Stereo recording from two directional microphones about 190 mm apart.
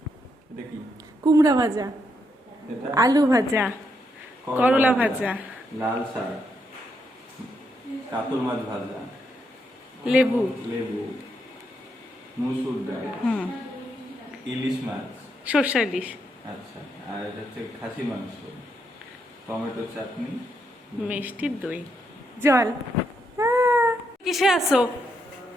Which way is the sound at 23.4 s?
15° right (ahead or behind).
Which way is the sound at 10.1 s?
5° right (ahead or behind).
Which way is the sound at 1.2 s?
20° right (ahead or behind).